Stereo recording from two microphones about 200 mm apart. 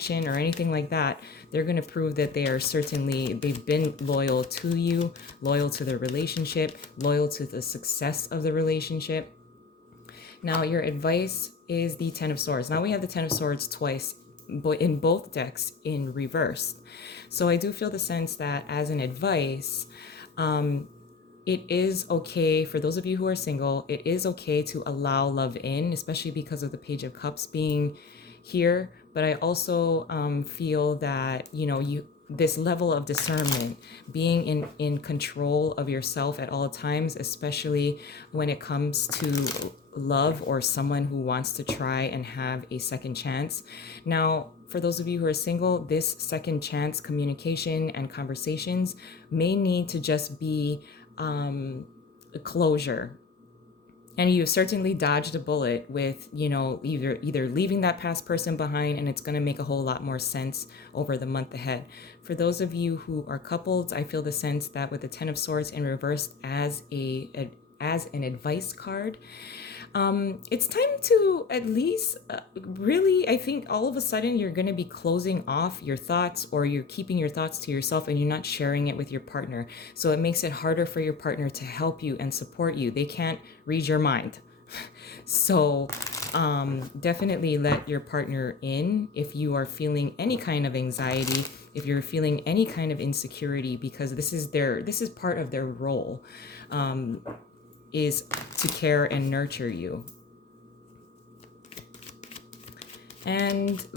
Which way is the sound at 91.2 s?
15° left (ahead or behind).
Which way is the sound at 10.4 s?
55° left (ahead or behind).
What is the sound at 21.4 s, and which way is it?
Speech, 55° left (ahead or behind).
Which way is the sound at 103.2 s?
55° left (ahead or behind).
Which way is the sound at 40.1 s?
55° left (ahead or behind).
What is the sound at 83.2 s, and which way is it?
Speech, 50° left (ahead or behind).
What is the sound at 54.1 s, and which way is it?
Speech, 50° left (ahead or behind).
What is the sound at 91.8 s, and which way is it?
Speech, 55° left (ahead or behind).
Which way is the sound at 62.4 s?
55° left (ahead or behind).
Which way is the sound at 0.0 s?
50° left (ahead or behind).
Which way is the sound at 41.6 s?
55° left (ahead or behind).